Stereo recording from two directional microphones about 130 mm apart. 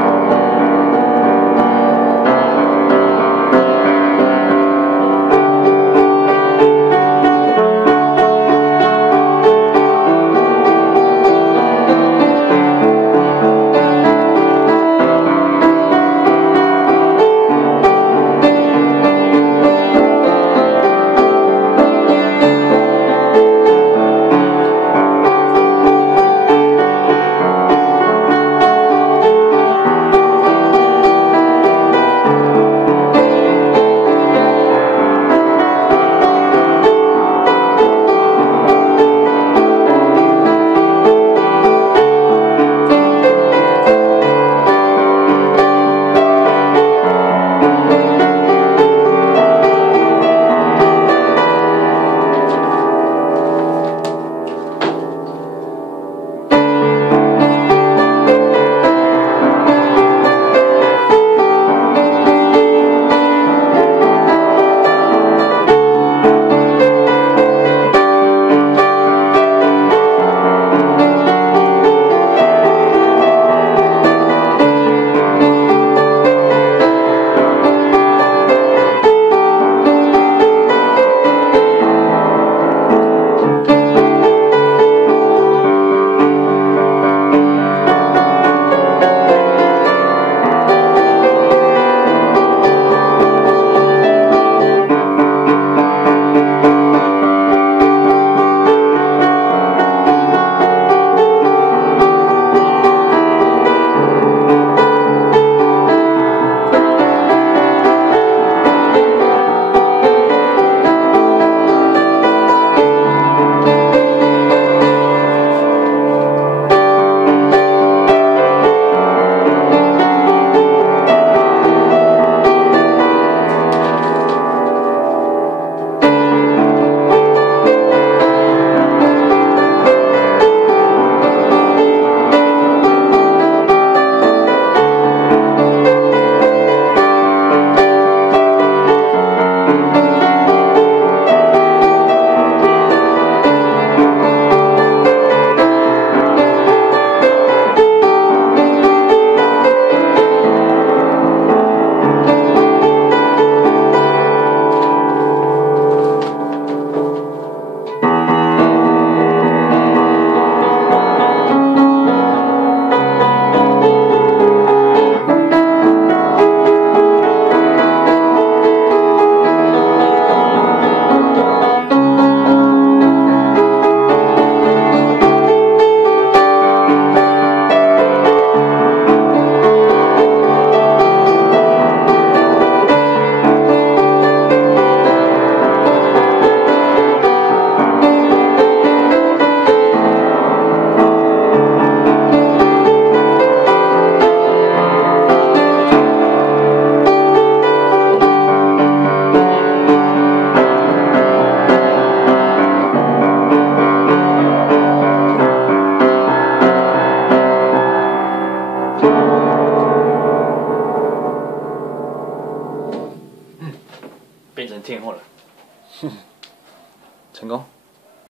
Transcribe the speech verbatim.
变成天后了，成功。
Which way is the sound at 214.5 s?
Centre (ahead or behind).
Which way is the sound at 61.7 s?
20° left (ahead or behind).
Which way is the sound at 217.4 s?
5° left (ahead or behind).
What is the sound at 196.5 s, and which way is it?
Music, 15° left (ahead or behind).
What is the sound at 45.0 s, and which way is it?
Music, 15° left (ahead or behind).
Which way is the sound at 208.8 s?
15° left (ahead or behind).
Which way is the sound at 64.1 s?
15° left (ahead or behind).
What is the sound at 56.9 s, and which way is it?
Music, 15° left (ahead or behind).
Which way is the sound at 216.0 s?
40° right (ahead or behind).